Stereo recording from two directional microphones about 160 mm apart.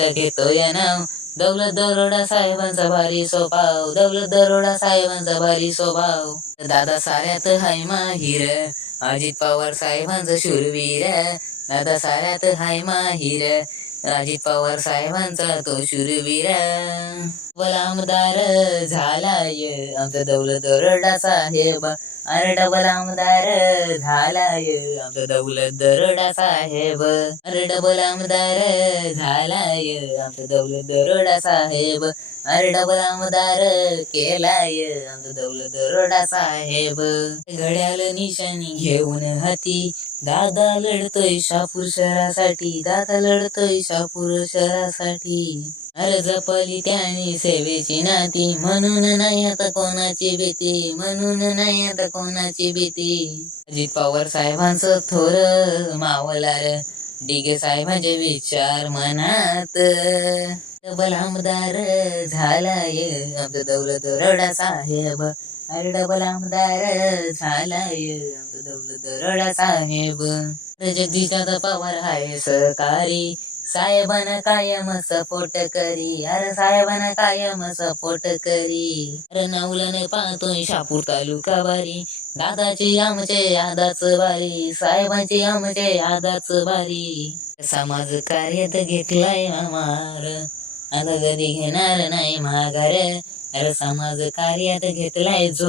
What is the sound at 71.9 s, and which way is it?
Speech, 30° left (ahead or behind).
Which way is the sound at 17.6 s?
40° left (ahead or behind).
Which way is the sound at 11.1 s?
25° left (ahead or behind).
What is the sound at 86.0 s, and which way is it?
Mantra, 40° left (ahead or behind).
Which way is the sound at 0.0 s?
40° left (ahead or behind).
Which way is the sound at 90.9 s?
35° left (ahead or behind).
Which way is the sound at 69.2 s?
15° left (ahead or behind).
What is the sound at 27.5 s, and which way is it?
Mantra, 30° left (ahead or behind).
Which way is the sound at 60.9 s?
35° left (ahead or behind).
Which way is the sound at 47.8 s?
25° left (ahead or behind).